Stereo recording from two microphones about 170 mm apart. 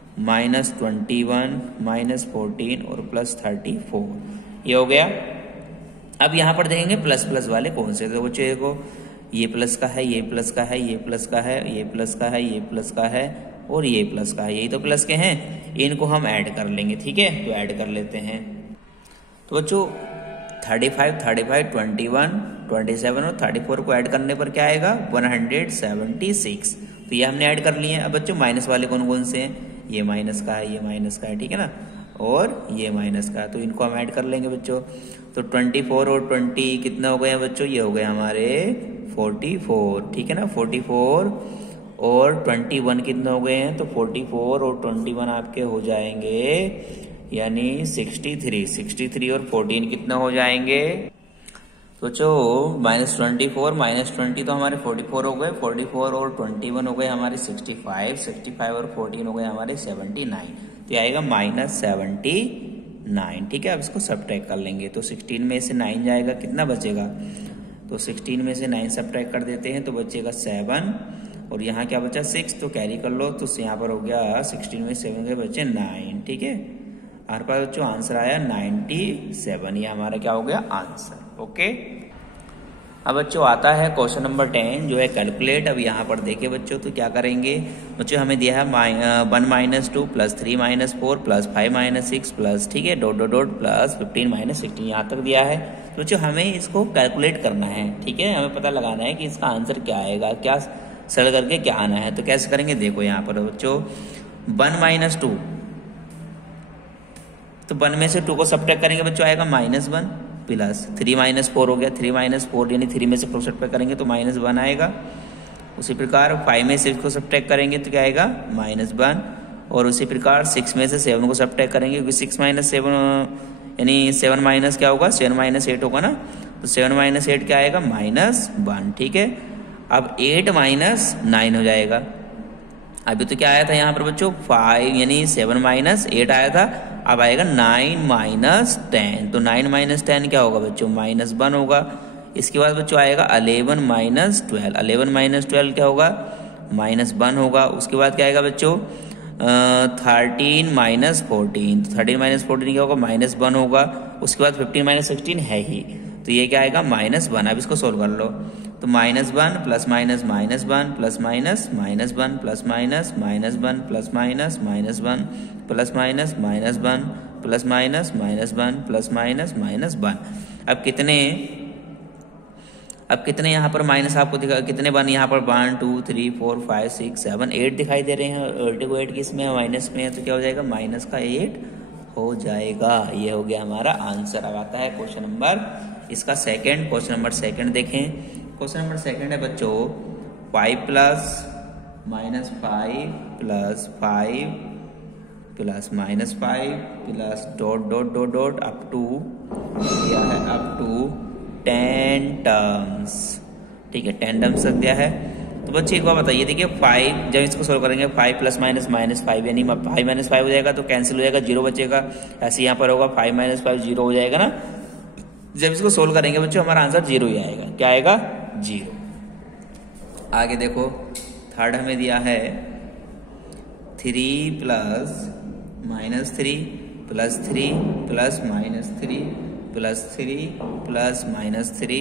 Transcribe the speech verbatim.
Minus twenty one, minus fourteen और plus thirty four. ये हो गया। अब यहाँ पर देखेंगे प्लस प्लस वाले कौन से, तो बच्चों देखो ये प्लस का है, ये प्लस का है, ये प्लस का है, ये प्लस का है, ये प्लस का है और ये प्लस का है, यही तो प्लस के हैं। इनको हम ऐड कर लेंगे, ठीक है, तो ऐड कर लेते हैं। तो बच्चों thirty five, thirty five, twenty one, twenty seven और थर्टी फोर को ऐड करने पर क्या आएगा, वन हंड्रेड सेवेंटी सिक्स। तो ये हमने ऐड कर लिए हैं। अब बच्चों माइनस वाले कौन कौन से हैं, ये माइनस का है, ये माइनस का है, ठीक है ना, और ये माइनस का, तो इनको हम ऐड कर लेंगे बच्चों। तो ट्वेंटी फोर और ट्वेंटी कितना हो गया बच्चों, ये हो गए हमारे फोर्टी फोर, ठीक है ना, फोर्टी फोर और ट्वेंटी वन कितना हो गए हैं, तो फोर्टी फोर और ट्वेंटी वन आपके हो जाएंगे यानी सिक्सटी थ्री, सिक्सटी थ्री और फोर्टीन कितना हो जाएंगे, तो बच्चों minus twenty four minus twenty तो हमारे फोर्टी फोर हो गए, फोर्टी फोर और ट्वेंटी वन हो गए हमारे सिक्सटी फाइव, सिक्सटी फाइव और फोर्टीन हो गए हमारे सेवेंटी नाइन। तो आएगा माइनस सेवेंटी नाइन, ठीक है। अब इसको सब्ट्रैक्ट कर लेंगे, तो सिक्सटीन में से नाइन जाएगा, कितना बचेगा, तो सिक्सटीन में से नाइन सब्ट्रैक्ट कर देते हैं तो बचेगा सेवन और यहाँ क्या बचा सिक्स, तो कैरी कर लो, तो यहाँ पर हो गया सिक्सटीन में सेवन के बचे नाइन, ठीक है। हमारे पास बच्चों आंसर आया नाइन्टी सेवन, ये हमारा क्या हो गया आंसर, ओके। अब बच्चों आता है क्वेश्चन नंबर टेन जो है कैलकुलेट। अब यहाँ पर देखे बच्चों तो क्या करेंगे बच्चों, हमें दिया है one minus two plus three minus four plus five minus six plus, ठीक है, dot dot dot plus fifteen minus sixteen, यहाँ तक दिया है। तो बच्चों हमें इसको कैलकुलेट करना है, ठीक है, हमें पता लगाना है कि इसका आंसर क्या आएगा, क्या सरल करके क्या आना है। तो कैसे करेंगे, देखो यहाँ पर बच्चों वन माइनस टू, तो वन में से टू को सब्ट्रैक्ट करेंगे बच्चों आएगा minus one, plus three minus four हो गया, थ्री माइनस फोर यानी थ्री में से फोर सब्ट्रैक्ट करेंगे तो माइनस वन आएगा। उसी प्रकार फाइव में से सिक्स को सब्ट्रैक्ट करेंगे तो क्या आएगा माइनस वन, और उसी प्रकार सिक्स में से सेवन को सब्ट्रैक्ट करेंगे क्योंकि सिक्स माइनस सेवन यानी सेवन माइनस क्या होगा, सेवन माइनस एट होगा ना, तो सेवन माइनस एट क्या आएगा माइनस वन, ठीक है। अब एट माइनस नाइन हो जाएगा। अभी तो क्या आया था यहाँ पर बच्चों फाइव यानी सेवन माइनस एट आया था, अब आएगा नाइन माइनस टेन, तो नाइन माइनस टेन क्या होगा बच्चों माइनस वन होगा। इसके बाद बच्चों आएगा eleven minus twelve, eleven minus twelve क्या होगा माइनस वन होगा। उसके बाद क्या आएगा बच्चों thirteen minus fourteen, thirteen minus fourteen क्या होगा माइनस वन होगा। उसके बाद फिफ्टीन माइनस सिक्सटीन है ही, तो ये क्या आएगा माइनस वन। अब इसको सोल्व कर लो, तो minus one plus minus minus one plus minus minus one plus minus minus one plus minus minus one plus minus minus one plus minus minus one plus minus minus one. अब कितने अब कितने यहाँ पर minus आपको दिखा, कितने one यहाँ पर one two three four five six seven eight दिखाई दे रहे हैं, एट को एट किस में है माइनस में है, तो क्या हो जाएगा माइनस का एट हो जाएगा। ये हो गया हमारा आंसर। अब आता है क्वेश्चन नंबर इसका सेकंड, क्वेश्चन नंबर सेकंड देखें। क्वेश्चन नंबर सेकंड है बच्चों five plus minus five plus five plus minus five plus dot dot dot dot up to दिया है अप टू टेन टर्म्स, ठीक है, टेन टर्म्स तक दिया है। तो बच्चे एक बार बताइए, देखिए फाइव जब इसको सोल्व करेंगे five plus minus minus five यानी फाइव माइनस फाइव हो जाएगा तो कैंसिल हो जाएगा, जीरो बचेगा। ऐसे यहाँ पर होगा फाइव माइनस फाइव जीरो हो जाएगा ना। जब इसको सोल्व करेंगे बच्चों हमारा आंसर जीरो ही आएगा। क्या आएगा जीरो। आगे देखो थर्ड हमें दिया है three plus minus three plus three plus minus three plus three plus minus three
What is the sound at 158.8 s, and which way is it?
A man's voice, 70° right (ahead or behind).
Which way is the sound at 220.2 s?
65° right (ahead or behind).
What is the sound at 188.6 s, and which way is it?
A man's voice, 75° right (ahead or behind).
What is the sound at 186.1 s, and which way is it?
A man's voice, 60° right (ahead or behind).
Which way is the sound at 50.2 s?
10° right (ahead or behind).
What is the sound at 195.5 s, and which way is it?
A man's voice, 60° right (ahead or behind).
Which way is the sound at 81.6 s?
Centre (ahead or behind).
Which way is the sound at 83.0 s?
25° right (ahead or behind).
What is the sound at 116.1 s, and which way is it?
A man's voice, 65° right (ahead or behind).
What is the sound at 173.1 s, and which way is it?
A man's voice, 70° right (ahead or behind).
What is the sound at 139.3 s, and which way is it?
A man's voice, 65° right (ahead or behind).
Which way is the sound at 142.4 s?
70° right (ahead or behind).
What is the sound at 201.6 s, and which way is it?
A man's voice, 55° right (ahead or behind).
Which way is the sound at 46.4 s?
45° right (ahead or behind).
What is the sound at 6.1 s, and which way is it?
A man's voice, 50° right (ahead or behind).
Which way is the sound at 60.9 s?
40° right (ahead or behind).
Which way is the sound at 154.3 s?
65° right (ahead or behind).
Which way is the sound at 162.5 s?
65° right (ahead or behind).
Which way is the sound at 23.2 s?
60° right (ahead or behind).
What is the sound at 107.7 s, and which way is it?
A man's voice, 70° right (ahead or behind).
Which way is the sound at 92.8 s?
65° right (ahead or behind).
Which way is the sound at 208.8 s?
50° right (ahead or behind).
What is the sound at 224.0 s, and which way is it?
A man's voice, 65° right (ahead or behind).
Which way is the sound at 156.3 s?
60° right (ahead or behind).